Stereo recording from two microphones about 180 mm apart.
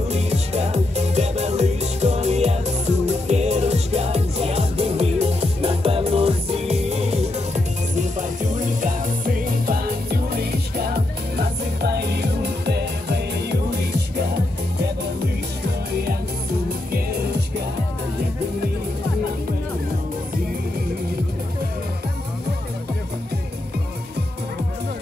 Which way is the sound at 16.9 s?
60° right (ahead or behind).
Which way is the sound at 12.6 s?
65° right (ahead or behind).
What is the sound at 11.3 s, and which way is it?
Music, 65° right (ahead or behind).